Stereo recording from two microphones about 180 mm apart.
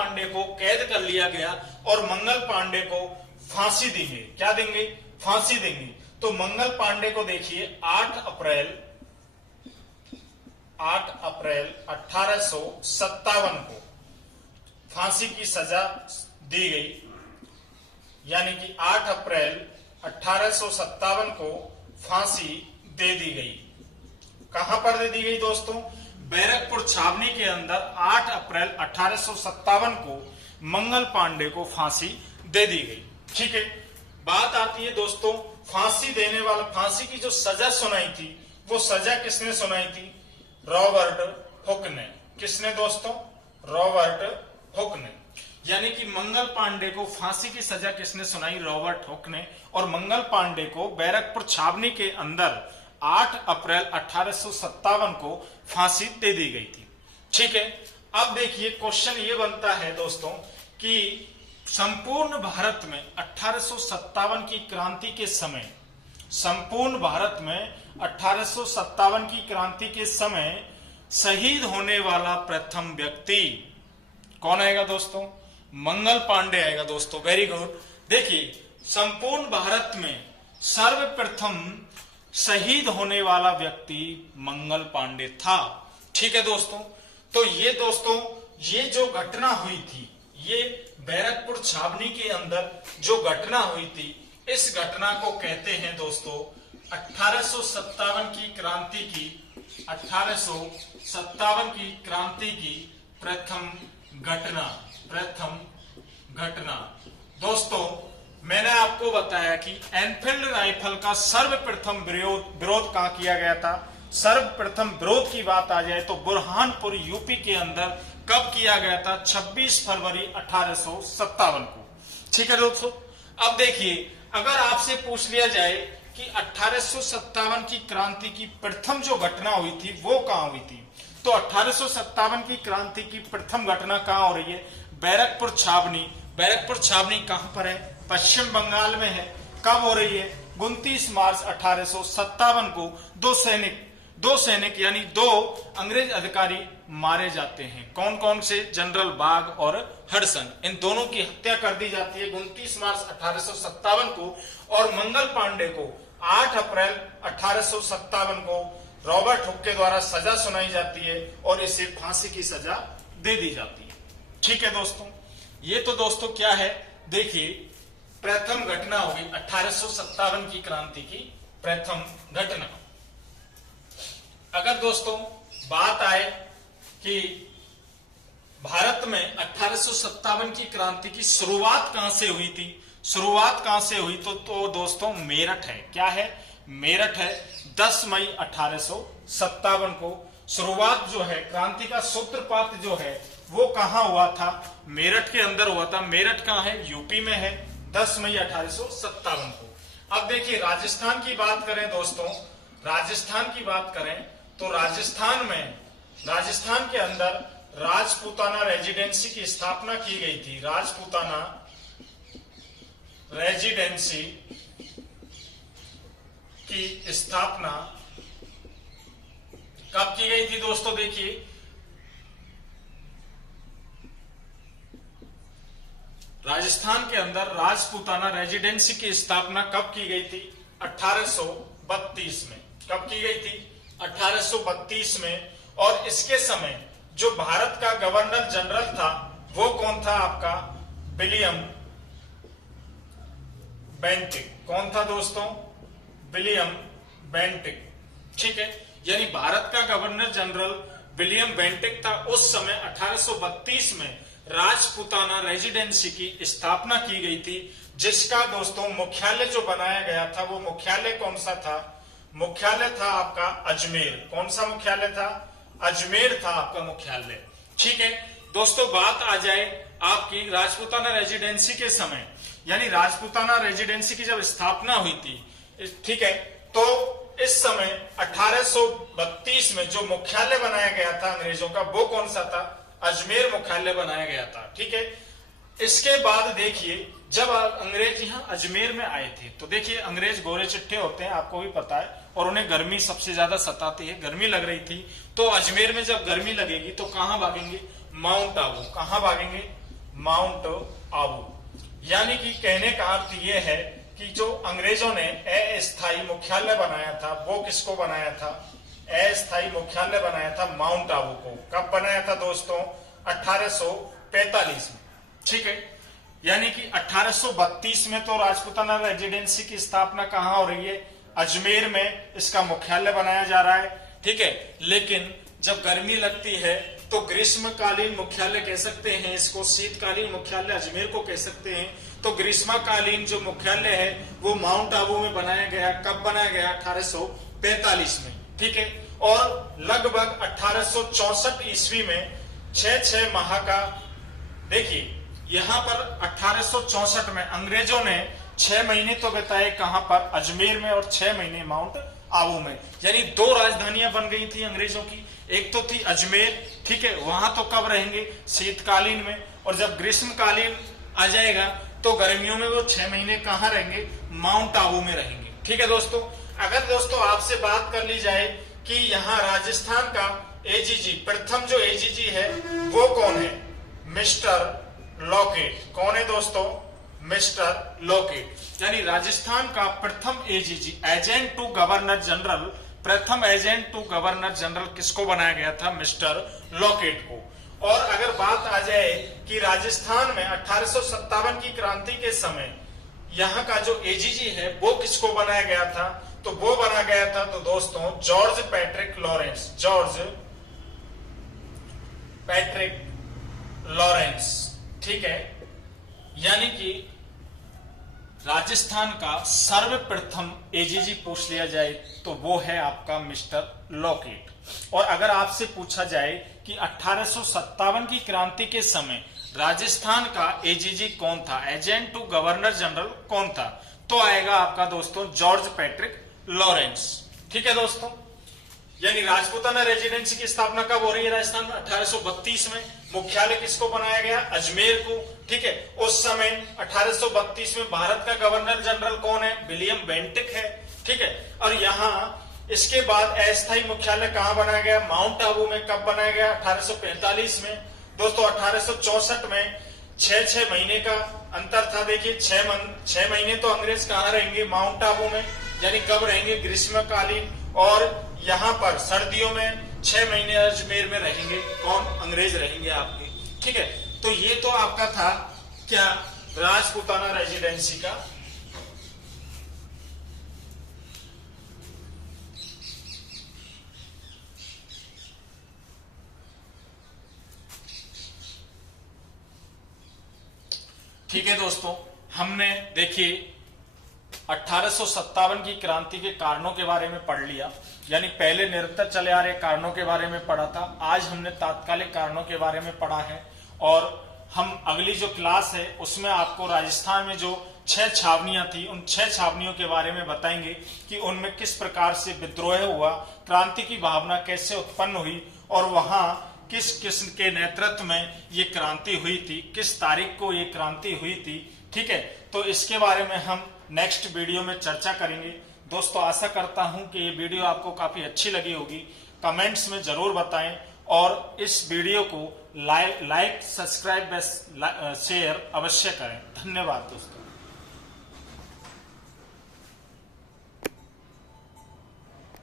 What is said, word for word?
पांडे को कैद कर लिया गया और मंगल पांडे को फांसी देंगे। क्या देंगे? फांसी देंगे। तो मंगल पांडे को देखिए आठ अप्रैल आठ अप्रैल अठारह सौ सत्तावन को फांसी की सजा दी गई, यानी कि आठ अप्रैल अठारह सौ सत्तावन को फांसी दे दी गई। कहां पर दे दी गई दोस्तों? बैरकपुर छावनी के अंदर आठ अप्रैल अठारह सौ सत्तावन को मंगल पांडे को फांसी दे दी गई। ठीक है, बात आती है दोस्तों फांसी देने वाला, फांसी की जो सजा सुनाई थी वो सजा किसने सुनाई थी? रॉबर्ट हुक ने। किसने दोस्तों? रॉबर्ट हुक ने। यानी कि मंगल पांडे को फांसी की सजा किसने सुनाई? रॉबर्ट हुक ने। और मंगल पांडे को बैरकपुर छावनी के अंदर आठ अप्रैल अठारह सौ सत्तावन को फांसी दे दी गई थी। ठीक है, अब देखिए क्वेश्चन ये बनता है दोस्तों कि संपूर्ण भारत में अठारह सौ सत्तावन की क्रांति के समय संपूर्ण भारत में अठारह सौ सत्तावन की क्रांति के समय शहीद होने वाला प्रथम व्यक्ति कौन आएगा दोस्तों? मंगल पांडे आएगा दोस्तों। Very good. देखिए संपूर्ण भारत में सर्वप्रथम शहीद होने वाला व्यक्ति मंगल पांडे था। ठीक है दोस्तों, तो ये दोस्तों ये जो घटना हुई थी, ये बैरकपुर छावनी के अंदर जो घटना हुई थी, इस घटना को कहते हैं दोस्तों अठारह सौ सत्तावन की क्रांति की अठारह सौ सत्तावन की क्रांति की प्रथम घटना प्रथम घटना। दोस्तों मैंने आपको बताया कि एनफील्ड राइफल का सर्वप्रथम विरोध विरोध कहां किया गया था? सर्वप्रथम विरोध की बात आ जाए तो बुरहानपुर यूपी के अंदर कब किया गया था? छब्बीस फरवरी अठारह सौ सत्तावन को। ठीक है दोस्तों, अब देखिए अगर आपसे पूछ लिया जाए कि अठारह सौ सत्तावन की क्रांति की प्रथम जो घटना हुई थी वो कहां हुई थी, तो अठारह सौ सत्तावन की क्रांति की प्रथम घटना कहां हो रही है? बैरकपुर छावनी। बैरकपुर छावनी कहां पर है? पश्चिम बंगाल में है। कब हो रही है? उनतीस मार्च अठारह सौ सत्तावन को दो सैनिक दो सैनिक यानी दो अंग्रेज अधिकारी मारे जाते हैं। कौन कौन से? जनरल बाग और हडसन। इन दोनों की हत्या कर दी जाती है उनतीस मार्च अठारह सौ सत्तावन को। और मंगल पांडे को आठ अप्रैल अठारह सौ सत्तावन को रॉबर्ट हुक के द्वारा सजा सुनाई जाती है और इसे फांसी की सजा दे दी जाती है। ठीक है दोस्तों, ये तो दोस्तों क्या है? देखिए प्रथम घटना होगी अठारह सौ सत्तावन की क्रांति की प्रथम घटना। अगर दोस्तों बात आए कि भारत में अठारह सौ सत्तावन की क्रांति की शुरुआत कहां से हुई थी, शुरुआत कहां से हुई तो, तो दोस्तों मेरठ है। क्या है? मेरठ है। दस मई अठारह सौ सत्तावन को शुरुआत जो है क्रांति का सूत्रपात जो है वो कहां हुआ था? मेरठ के अंदर हुआ था। मेरठ कहां है? यूपी में है। दस मई अठारह सौ सत्तावन को। अब देखिए राजस्थान की बात करें दोस्तों, राजस्थान की बात करें तो राजस्थान में राजस्थान के अंदर राजपूताना रेजिडेंसी की स्थापना की गई थी। राजपूताना रेजिडेंसी की स्थापना कब की गई थी दोस्तों? देखिए राजस्थान के अंदर राजपूताना रेजिडेंसी की स्थापना कब की गई थी? अठारह सौ बत्तीस में। कब की गई थी? अठारह सौ बत्तीस में। और इसके समय जो भारत का गवर्नर जनरल था वो कौन था आपका? William Bentinck. कौन था दोस्तों? William Bentinck. ठीक है, यानी भारत का गवर्नर जनरल विलियम बेंटिक था। उस समय अठारह सौ बत्तीस में राजपूताना रेजिडेंसी की स्थापना की गई थी, जिसका दोस्तों मुख्यालय जो बनाया गया था वो मुख्यालय कौन सा था? मुख्यालय था आपका अजमेर। कौन सा मुख्यालय था? अजमेर था आपका मुख्यालय। ठीक है दोस्तों, बात आ जाए आपकी राजपूताना रेजिडेंसी के समय, यानी राजपूताना रेजिडेंसी की जब स्थापना हुई थी ठीक है, तो इस समय अठारह सौ बत्तीस में जो मुख्यालय बनाया गया था अंग्रेजों का, वो कौन सा था? अजमेर मुख्यालय बनाया गया था। ठीक है, इसके बाद देखिए जब अंग्रेज यहाँ अजमेर में आए थे तो देखिए अंग्रेज गोरे चिट्टे होते हैं, आपको भी पता है, और उन्हें गर्मी सबसे ज्यादा सताती है। गर्मी लग रही थी तो अजमेर में जब गर्मी लगेगी तो कहां भागेंगे? माउंट आबू। कहां भागेंगे? माउंट आबू। यानी कि कहने का अर्थ यह है कि जो अंग्रेजों ने अस्थायी मुख्यालय बनाया था वो किसको बनाया था? अस्थायी मुख्यालय बनाया था माउंट आबू को। कब बनाया था दोस्तों? अठारह सौ पैंतालीस में। ठीक है, यानी कि अठारह सौ बत्तीस में तो राजपूताना रेजिडेंसी की स्थापना कहां हो रही है? अजमेर में इसका मुख्यालय बनाया जा रहा है। ठीक है, लेकिन जब गर्मी लगती है तो ग्रीष्मकालीन मुख्यालय कह सकते हैं इसको, शीतकालीन मुख्यालय अजमेर को कह सकते हैं। तो ग्रीष्मकालीन जो मुख्यालय है वो माउंट आबू में बनाया गया। कब बनाया गया? अठारह सौ पैंतालीस में। ठीक है, और लगभग अठारह सौ चौसठ ईस्वी में छह छह माह का, देखिए यहां पर अठारह सौ चौसठ में अंग्रेजों ने छह महीने तो बिताए कहां पर? अजमेर में, और छह महीने माउंट आबू में। यानी दो राजधानियां बन गई थी अंग्रेजों की, एक तो थी अजमेर। ठीक है, वहां तो कब रहेंगे? शीतकालीन में, और जब ग्रीष्मकालीन आ जाएगा तो गर्मियों में वो छह महीने कहां रहेंगे? माउंट आबू में रहेंगे। ठीक है दोस्तों, अगर दोस्तों आपसे बात कर ली जाए कि यहाँ राजस्थान का एजीजी, प्रथम जो एजीजी है वो कौन है? Mister locket. कौन है दोस्तों? Mister locket. यानी राजस्थान का प्रथम AGG, agent to governor general, प्रथम एजेंट टू गवर्नर जनरल किसको बनाया गया था? मिस्टर लॉकेट को। और अगर बात आ जाए कि राजस्थान में अठारह सौ सत्तावन की क्रांति के समय यहाँ का जो एजीजी है वो किसको बनाया गया था? तो वो बना गया था तो दोस्तों George Patrick Lawrence. George Patrick Lawrence. ठीक है, यानी कि राजस्थान का सर्वप्रथम एजीजी पूछ लिया जाए तो वो है आपका मिस्टर लॉकेट। और अगर आपसे पूछा जाए कि अठारह सौ सत्तावन की क्रांति के समय राजस्थान का एजीजी कौन था, एजेंट टू गवर्नर जनरल कौन था, तो आएगा आपका दोस्तों जॉर्ज पैट्रिक लॉरेंस। ठीक है दोस्तों, यानी राजपूताना रेजिडेंसी की स्थापना कब हो रही है राजस्थान में? अठारह सौ बत्तीस में। मुख्यालय किसको बनाया गया? अजमेर को। ठीक है, उस समय अठारह सौ बत्तीस में भारत का गवर्नर जनरल कौन है? विलियम बेंटिक है। ठीक है, और यहाँ इसके बाद अस्थायी मुख्यालय कहां बनाया गया? माउंट आबू में। कब बनाया गया? अठारह सौ पैंतालीस में। दोस्तों अठारह सौ चौसठ में छह छह महीने का अंतर था। देखिए छह छह महीने तो अंग्रेज कहां रहेंगे? माउंट आबू में। यानी कब रहेंगे? ग्रीष्मकालीन। और यहाँ पर सर्दियों में छह महीने अजमेर में रहेंगे। कौन? अंग्रेज रहेंगे आपके। ठीक है, तो ये तो आपका था क्या? राजपूताना रेजिडेंसी का ठीक है दोस्तों, हमने देखिए अठारह सौ सत्तावन की क्रांति के कारणों के बारे में पढ़ लिया, यानी पहले निरंतर चले आ रहे कारणों के बारे में पढ़ा था। आज हमने तात्कालिक कारणों के बारे में पढ़ा है और हम अगली जो क्लास है उसमें आपको राजस्थान में जो छह छावनियां थी उन छह छावनियों के बारे में बताएंगे कि उनमें किस प्रकार से विद्रोह हुआ, क्रांति की भावना कैसे उत्पन्न हुई और वहां किस किस्म के नेतृत्व में ये क्रांति हुई थी, किस तारीख को ये क्रांति हुई थी। ठीक है, तो इसके बारे में हम नेक्स्ट वीडियो में चर्चा करेंगे। दोस्तों आशा करता हूं कि ये वीडियो आपको काफी अच्छी लगी होगी। कमेंट्स में जरूर बताएं और इस वीडियो को लाइक लाइक सब्सक्राइब शेयर अवश्य करें। धन्यवाद दोस्तों।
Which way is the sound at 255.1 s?
10° right (ahead or behind).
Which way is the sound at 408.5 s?
5° right (ahead or behind).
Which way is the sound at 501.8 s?
5° right (ahead or behind).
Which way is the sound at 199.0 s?
Centre (ahead or behind).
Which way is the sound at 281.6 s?
Centre (ahead or behind).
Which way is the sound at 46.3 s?
15° right (ahead or behind).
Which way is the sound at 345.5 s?
10° right (ahead or behind).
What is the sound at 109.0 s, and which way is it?
A man's voice, centre (ahead or behind).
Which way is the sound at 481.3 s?
15° right (ahead or behind).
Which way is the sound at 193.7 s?
10° right (ahead or behind).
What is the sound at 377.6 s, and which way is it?
A woman's voice, centre (ahead or behind).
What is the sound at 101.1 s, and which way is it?
A man's voice, 5° left (ahead or behind).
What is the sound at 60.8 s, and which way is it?
A man's voice, 10° right (ahead or behind).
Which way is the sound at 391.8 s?
Centre (ahead or behind).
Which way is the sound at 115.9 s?
10° right (ahead or behind).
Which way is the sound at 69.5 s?
10° right (ahead or behind).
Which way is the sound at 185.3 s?
5° right (ahead or behind).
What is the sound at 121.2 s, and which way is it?
A man's voice, 10° right (ahead or behind).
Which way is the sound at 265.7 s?
Centre (ahead or behind).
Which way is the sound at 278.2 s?
Centre (ahead or behind).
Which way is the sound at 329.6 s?
15° right (ahead or behind).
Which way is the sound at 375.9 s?
Centre (ahead or behind).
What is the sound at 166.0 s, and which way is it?
A man's voice, 35° right (ahead or behind).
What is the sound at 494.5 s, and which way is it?
A man's voice, 10° right (ahead or behind).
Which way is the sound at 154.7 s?
10° right (ahead or behind).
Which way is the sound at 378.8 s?
10° right (ahead or behind).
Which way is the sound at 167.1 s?
10° right (ahead or behind).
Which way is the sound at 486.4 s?
5° right (ahead or behind).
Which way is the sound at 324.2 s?
5° right (ahead or behind).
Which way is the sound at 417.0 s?
10° right (ahead or behind).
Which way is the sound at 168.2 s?
Centre (ahead or behind).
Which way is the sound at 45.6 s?
15° right (ahead or behind).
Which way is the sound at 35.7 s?
5° right (ahead or behind).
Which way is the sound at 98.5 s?
Centre (ahead or behind).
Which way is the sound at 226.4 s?
10° right (ahead or behind).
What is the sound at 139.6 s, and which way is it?
A man's voice, 15° right (ahead or behind).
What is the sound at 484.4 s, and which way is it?
Speech, 5° right (ahead or behind).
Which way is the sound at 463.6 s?
15° right (ahead or behind).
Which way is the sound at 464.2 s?
15° right (ahead or behind).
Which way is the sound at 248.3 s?
Centre (ahead or behind).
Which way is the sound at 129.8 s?
5° right (ahead or behind).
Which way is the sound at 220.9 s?
Centre (ahead or behind).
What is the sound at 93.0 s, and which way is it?
A man's voice, 5° right (ahead or behind).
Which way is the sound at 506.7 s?
5° right (ahead or behind).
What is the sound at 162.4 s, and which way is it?
Speech, 15° right (ahead or behind).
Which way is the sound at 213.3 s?
Centre (ahead or behind).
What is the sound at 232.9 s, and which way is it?
A man's voice, centre (ahead or behind).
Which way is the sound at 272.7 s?
10° right (ahead or behind).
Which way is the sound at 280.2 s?
Centre (ahead or behind).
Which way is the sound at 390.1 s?
5° right (ahead or behind).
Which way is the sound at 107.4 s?
10° left (ahead or behind).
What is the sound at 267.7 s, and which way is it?
A man's voice, 10° right (ahead or behind).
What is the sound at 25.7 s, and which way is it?
A man's voice, 10° right (ahead or behind).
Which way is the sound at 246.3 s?
10° left (ahead or behind).